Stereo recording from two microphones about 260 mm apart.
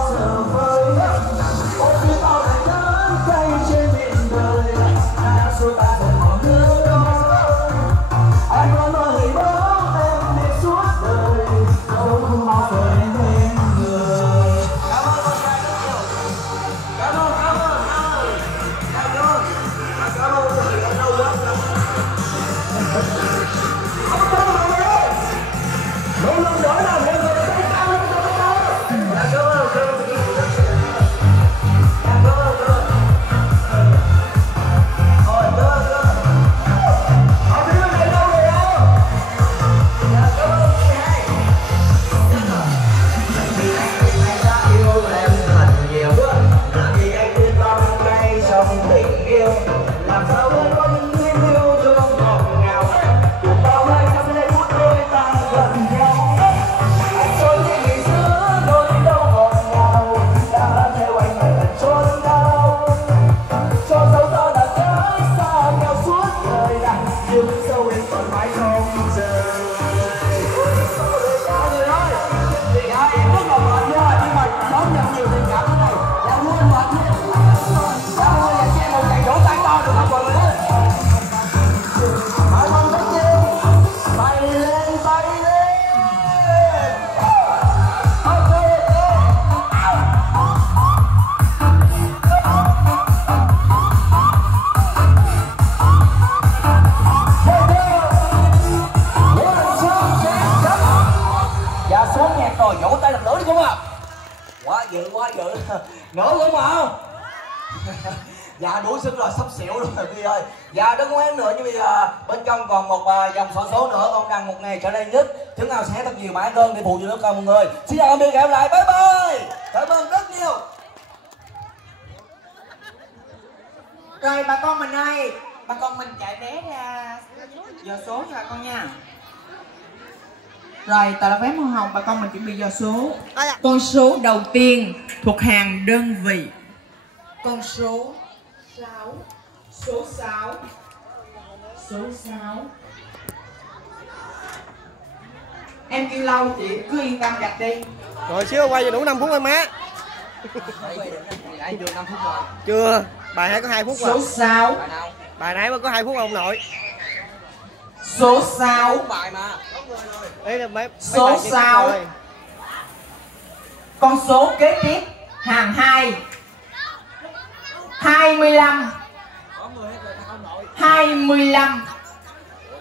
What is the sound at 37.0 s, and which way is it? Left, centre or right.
Music, centre.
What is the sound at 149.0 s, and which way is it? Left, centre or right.
A woman's voice, centre.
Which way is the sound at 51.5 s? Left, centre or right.
Centre.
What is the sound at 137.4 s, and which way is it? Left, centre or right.
Speech, right.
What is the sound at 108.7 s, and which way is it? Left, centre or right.
Speech, centre.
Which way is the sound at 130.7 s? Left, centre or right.
Centre.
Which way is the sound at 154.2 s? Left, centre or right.
Centre.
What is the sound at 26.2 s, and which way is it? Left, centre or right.
Music, centre.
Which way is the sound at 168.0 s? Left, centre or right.
Centre.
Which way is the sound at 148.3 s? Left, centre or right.
Centre.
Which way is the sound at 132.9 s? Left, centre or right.
Centre.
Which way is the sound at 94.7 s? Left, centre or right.
Centre.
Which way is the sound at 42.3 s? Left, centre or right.
Centre.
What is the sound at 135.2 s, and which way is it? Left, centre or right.
Speech, right.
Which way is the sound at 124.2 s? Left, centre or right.
Centre.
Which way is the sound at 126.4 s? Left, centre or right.
Centre.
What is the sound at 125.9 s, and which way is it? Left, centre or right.
Speech, centre.